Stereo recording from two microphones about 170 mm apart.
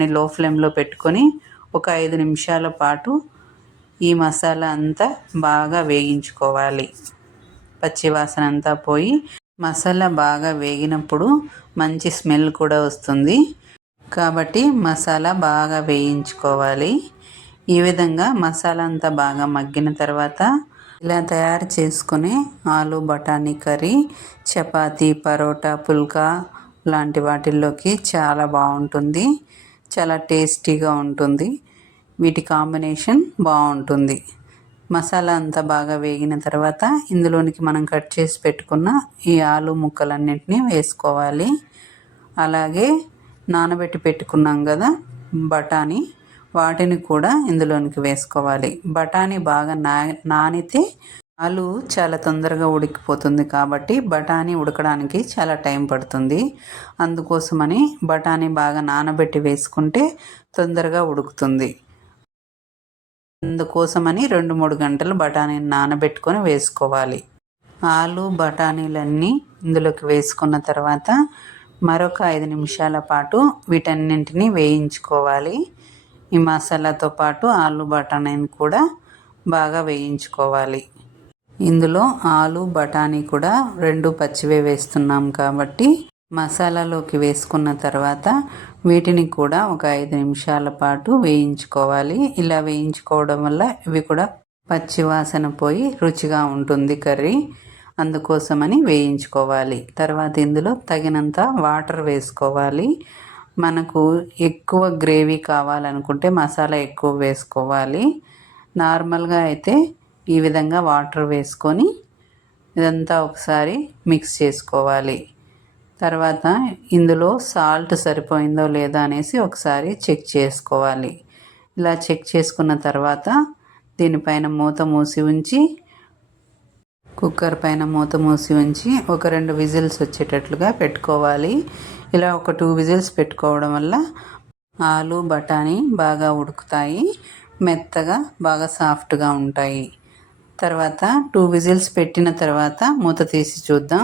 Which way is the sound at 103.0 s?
15° right (ahead or behind).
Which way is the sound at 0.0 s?
20° right (ahead or behind).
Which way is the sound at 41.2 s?
25° right (ahead or behind).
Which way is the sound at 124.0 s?
20° right (ahead or behind).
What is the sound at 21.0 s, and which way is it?
A woman's voice, 25° right (ahead or behind).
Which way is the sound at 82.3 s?
20° right (ahead or behind).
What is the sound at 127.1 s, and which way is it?
Speech, 20° right (ahead or behind).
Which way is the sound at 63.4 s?
20° right (ahead or behind).